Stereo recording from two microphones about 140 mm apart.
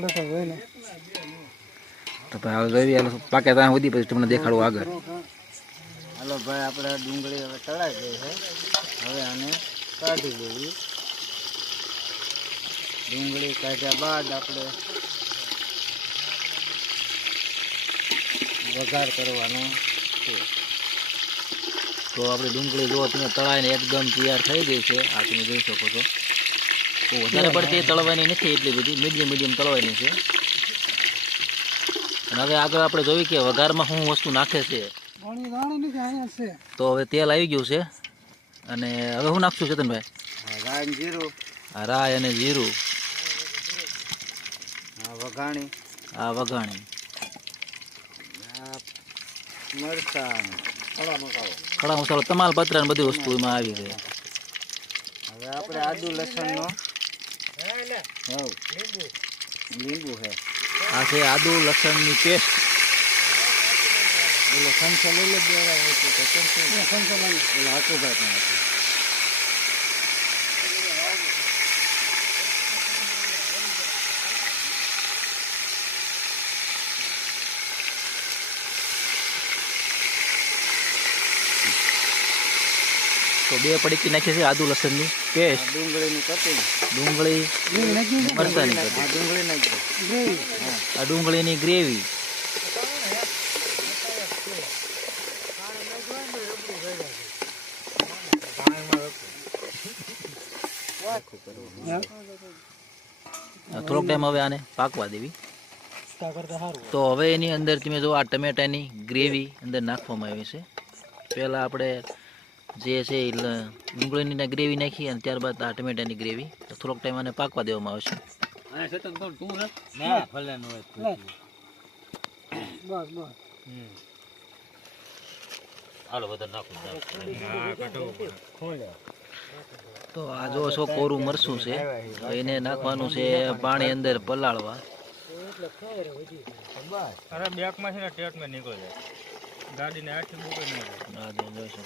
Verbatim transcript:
તો ભાઈ હવે જોઈએ પાકે ત્યાં સુધી પછી તમને દેખાડું આગળ. હાલો ભાઈ આપણે ડુંગળી હવે તળાઈ ગઈ છે, હવે આને કાઢી લેવી. ડુંગળી કાઢ્યા બાદ આપણે વઘાર કરવાનો છે. તો આપણે ડુંગળી જો તમે તળાઈને એકદમ તૈયાર થઈ ગઈ છે, આ તમે જોઈ શકો છો. તો વધારે પડતી તળવાની નથી, એટલી બધી મીડિયમ મીડિયમ તળવાની છે. અને હવે આગળ આપણે જોઈએ કે વઘારમાં શું વસ્તુ નાખે છે. તો હવે તેલ આવી ગયું છે અને હવે શું નાખશું ચેતનભાઈ? રાઈ અને જીરું. રાઈ અને જીરું. વઘાણી. આ વઘાણી. મરચાં. ખડા મસાલો. ખડા મસાલો તમાલપત્ર ને બધી વસ્તુ એમાં આવી ગઈ. હવે આપણે આદુ લસણનો લીંબુ લીંબુ છે. આ છે આદુ લસણની પેસ્ટ. એટલે સંચો લઈ લે દેવા હોય તો સંચો સંચો લઈ એટલે આખું ભાઈ પણ હતું. તો બે પડીકી નાખી છે આદુ લસણની પેસ્ટ. ડુંગળીની કટિંગ. ડુંગળી મરચાની કટિંગ. ડુંગળી નાખી. આ ડુંગળીની ગ્રેવી. થોડોક ટાઈમ હવે આને પાકવા દેવી. તો હવે એની અંદર તમે જો આ ટમેટાની ગ્રેવી અંદર નાખવામાં આવી છે. પહેલાં આપણે જે છે ડુંગળીની ગ્રેવી નાખી અને ત્યારબાદ આ ટમેટાની ગ્રેવી. તો થોડોક ટાઈમ આને પાકવા દેવામાં આવશે. તો આ જો છો કોરું મરસું છે, એને નાખવાનું છે પાણી અંદર પલાળવા. ગાડીને આઠ જોઈ શકો.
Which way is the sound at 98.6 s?
40° right (ahead or behind).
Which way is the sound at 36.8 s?
Centre (ahead or behind).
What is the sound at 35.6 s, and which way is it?
Speech, 50° right (ahead or behind).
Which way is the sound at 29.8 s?
50° right (ahead or behind).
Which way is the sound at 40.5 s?
25° right (ahead or behind).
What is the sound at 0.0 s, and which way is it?
Speech, 50° right (ahead or behind).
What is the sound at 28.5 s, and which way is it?
Speech, 45° right (ahead or behind).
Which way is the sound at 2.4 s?
Centre (ahead or behind).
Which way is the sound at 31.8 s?
35° right (ahead or behind).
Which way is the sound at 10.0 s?
35° right (ahead or behind).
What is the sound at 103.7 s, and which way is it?
Speech, centre (ahead or behind).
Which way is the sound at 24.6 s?
45° right (ahead or behind).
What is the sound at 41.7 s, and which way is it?
Speech, centre (ahead or behind).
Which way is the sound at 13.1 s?
45° right (ahead or behind).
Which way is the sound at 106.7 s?
Centre (ahead or behind).